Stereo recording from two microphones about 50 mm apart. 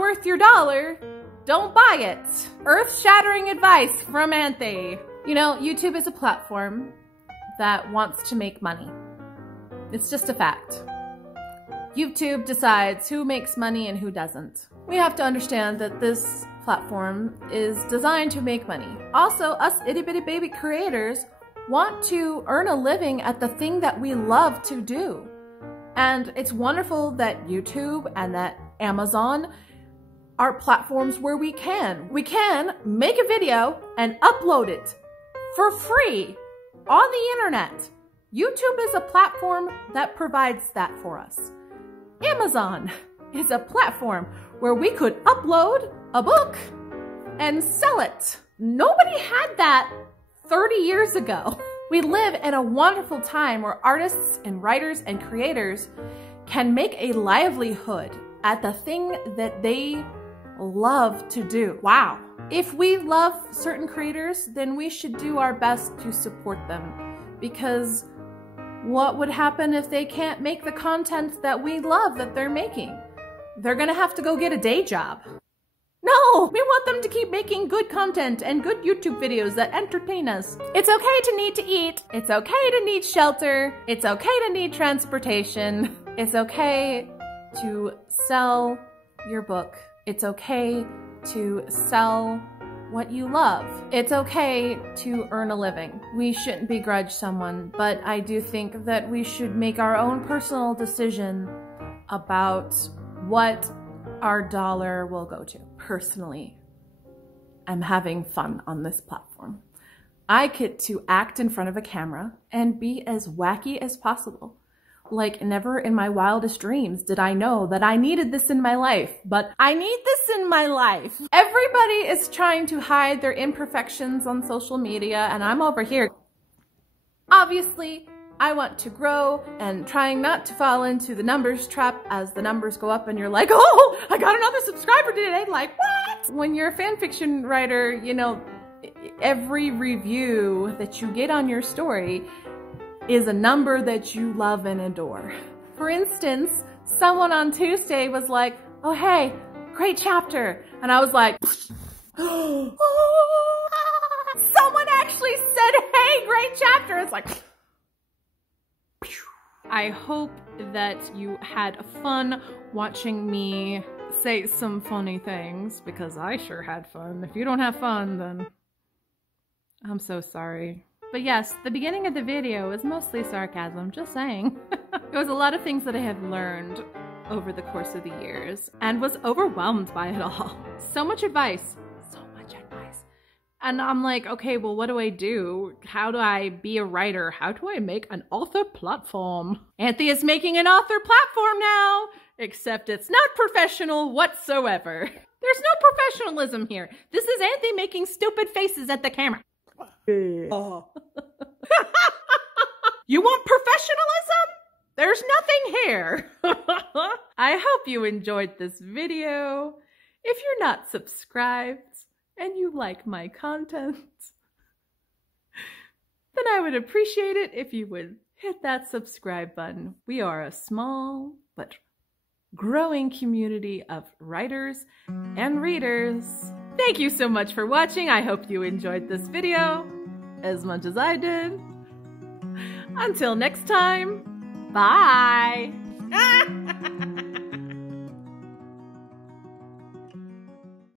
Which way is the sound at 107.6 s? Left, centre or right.
Centre.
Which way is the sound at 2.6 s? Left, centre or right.
Right.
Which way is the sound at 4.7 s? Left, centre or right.
Centre.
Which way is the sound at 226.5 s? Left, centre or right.
Centre.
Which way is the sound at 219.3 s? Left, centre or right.
Centre.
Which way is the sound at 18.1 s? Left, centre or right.
Centre.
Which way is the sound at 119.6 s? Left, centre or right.
Right.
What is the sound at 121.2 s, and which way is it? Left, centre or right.
Speech, right.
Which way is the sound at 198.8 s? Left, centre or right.
Right.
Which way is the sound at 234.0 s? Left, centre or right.
Centre.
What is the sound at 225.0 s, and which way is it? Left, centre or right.
Speech, centre.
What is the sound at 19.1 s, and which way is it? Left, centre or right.
A woman's voice, centre.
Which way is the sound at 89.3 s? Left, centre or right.
Centre.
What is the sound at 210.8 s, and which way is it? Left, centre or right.
A woman's voice, right.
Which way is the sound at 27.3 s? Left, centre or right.
Right.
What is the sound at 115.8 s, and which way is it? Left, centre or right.
Speech, centre.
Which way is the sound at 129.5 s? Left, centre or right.
Centre.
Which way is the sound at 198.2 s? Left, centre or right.
Right.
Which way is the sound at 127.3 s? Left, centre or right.
Right.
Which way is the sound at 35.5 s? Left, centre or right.
Right.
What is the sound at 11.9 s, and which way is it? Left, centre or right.
Speech, right.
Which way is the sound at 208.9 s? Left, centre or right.
Centre.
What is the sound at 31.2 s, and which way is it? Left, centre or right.
A woman's voice, centre.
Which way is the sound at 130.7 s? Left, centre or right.
Centre.